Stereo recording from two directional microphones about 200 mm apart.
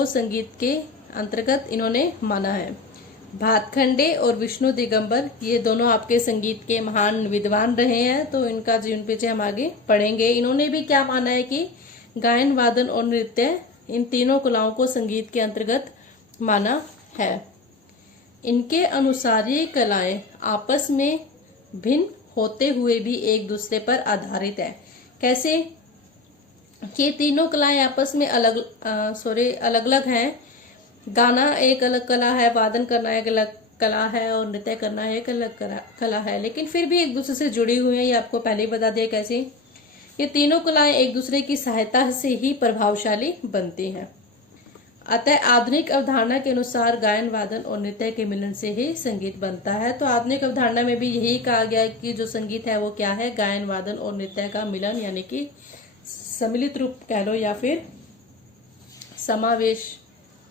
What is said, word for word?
संगीत के अंतर्गत इन्होंने माना है। भातखंडे और विष्णु दिगंबर ये दोनों आपके संगीत के महान विद्वान रहे हैं, तो इनका जीवन परिचय हम आगे पढ़ेंगे। इन्होंने भी क्या माना है कि गायन, वादन और नृत्य इन तीनों कलाओं को संगीत के अंतर्गत माना है। इनके अनुसार ये कलाएं आपस में भिन्न होते हुए भी एक दूसरे पर आधारित है। कैसे? कि तीनों कलाएं आपस में अलग सॉरी अलग अलग हैं। गाना एक अलग कला है, वादन करना एक अलग कला है और नृत्य करना एक अलग कला है, लेकिन फिर भी एक दूसरे से जुड़ी हुई हैं। ये आपको पहले ही बता दिया कैसे। ये तीनों कलाएं एक दूसरे की सहायता से ही प्रभावशाली बनती हैं। अतः आधुनिक अवधारणा के अनुसार गायन, वादन और नृत्य के मिलन से ही संगीत बनता है। तो आधुनिक अवधारणा में भी यही कहा गया कि जो संगीत है वो क्या है? गायन, वादन और नृत्य का मिलन, यानी कि सम्मिलित रूप कह लो या फिर समावेश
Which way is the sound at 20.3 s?
40° left (ahead or behind).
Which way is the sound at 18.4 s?
45° left (ahead or behind).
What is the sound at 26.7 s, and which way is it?
A woman's voice, 45° left (ahead or behind).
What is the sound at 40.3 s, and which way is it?
A woman's voice, 45° left (ahead or behind).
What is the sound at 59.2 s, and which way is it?
A woman's voice, 45° left (ahead or behind).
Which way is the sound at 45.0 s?
45° left (ahead or behind).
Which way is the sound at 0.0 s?
45° left (ahead or behind).